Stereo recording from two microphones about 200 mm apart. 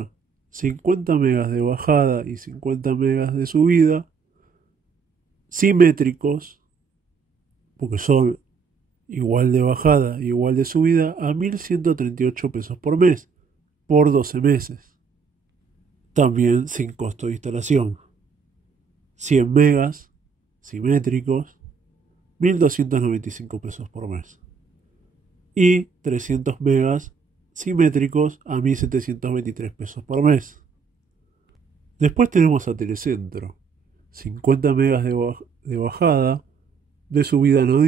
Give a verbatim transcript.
cincuenta megas de bajada y cincuenta megas de subida, simétricos, porque son igual de bajada y igual de subida, a mil ciento treinta y ocho pesos por mes, por doce meses. También sin costo de instalación. cien megas simétricos, mil doscientos noventa y cinco pesos por mes. Y trescientos megas simétricos a mil setecientos veintitrés pesos por mes. Después tenemos a Telecentro, cincuenta megas de, baj de bajada, de subida no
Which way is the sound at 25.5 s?
40° right (ahead or behind).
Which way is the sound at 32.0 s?
40° right (ahead or behind).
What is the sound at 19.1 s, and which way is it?
Speech, 35° right (ahead or behind).